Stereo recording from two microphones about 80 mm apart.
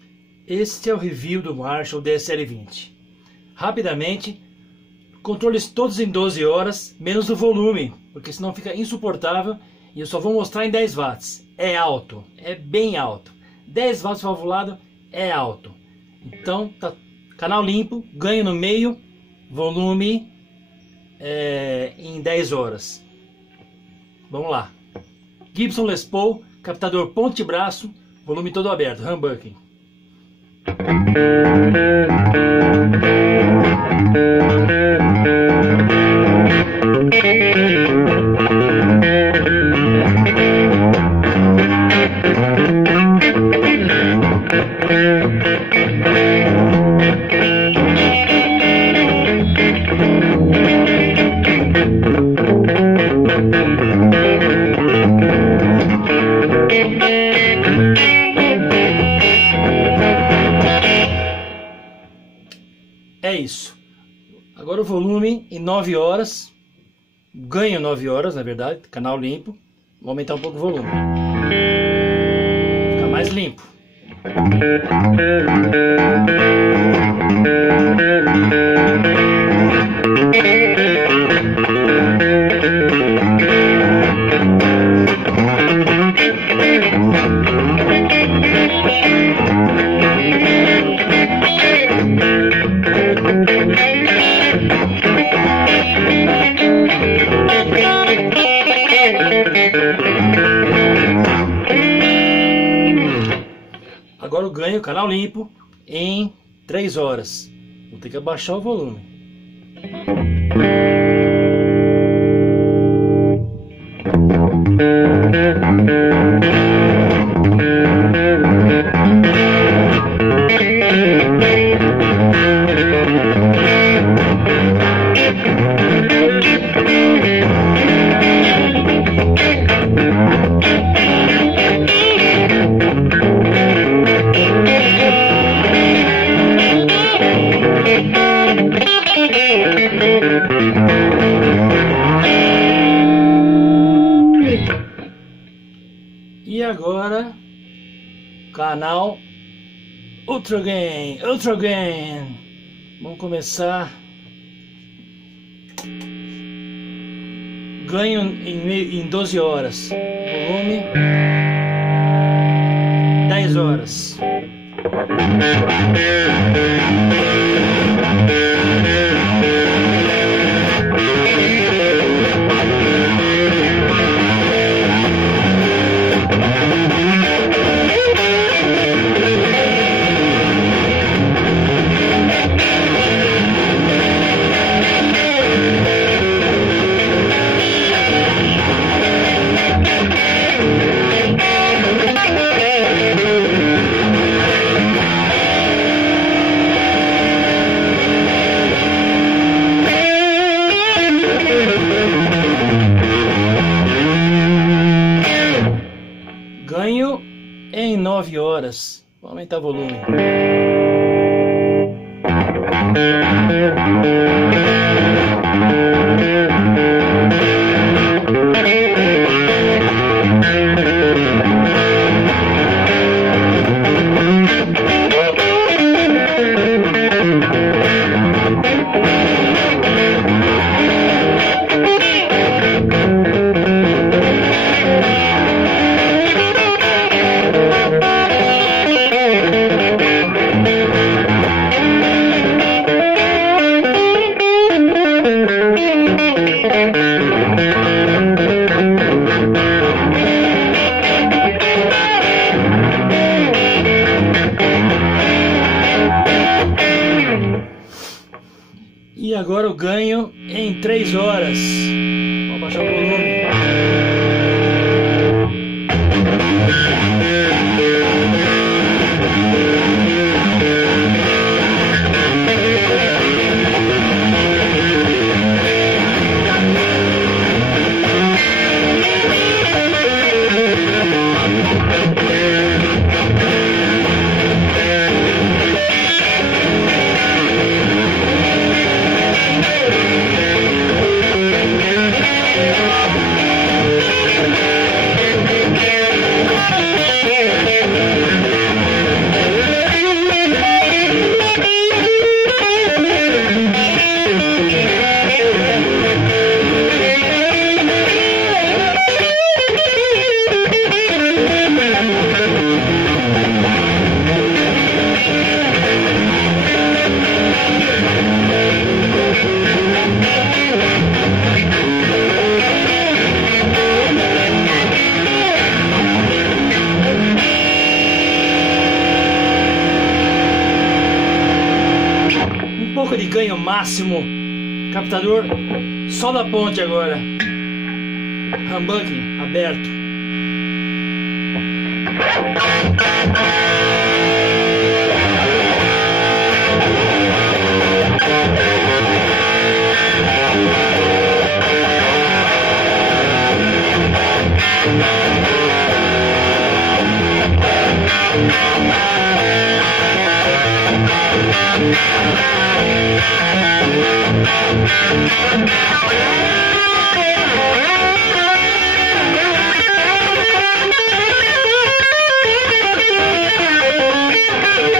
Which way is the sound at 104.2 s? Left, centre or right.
Centre.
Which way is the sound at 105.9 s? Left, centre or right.
Centre.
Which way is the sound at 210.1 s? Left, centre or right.
Right.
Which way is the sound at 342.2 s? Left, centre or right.
Centre.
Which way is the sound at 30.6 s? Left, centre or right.
Right.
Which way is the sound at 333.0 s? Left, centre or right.
Centre.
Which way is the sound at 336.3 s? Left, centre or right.
Centre.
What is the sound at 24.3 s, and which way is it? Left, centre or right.
Speech, centre.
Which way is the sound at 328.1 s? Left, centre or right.
Right.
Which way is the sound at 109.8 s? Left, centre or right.
Right.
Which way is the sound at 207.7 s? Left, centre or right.
Centre.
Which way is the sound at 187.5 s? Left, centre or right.
Centre.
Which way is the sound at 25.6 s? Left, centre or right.
Centre.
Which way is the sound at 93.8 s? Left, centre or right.
Right.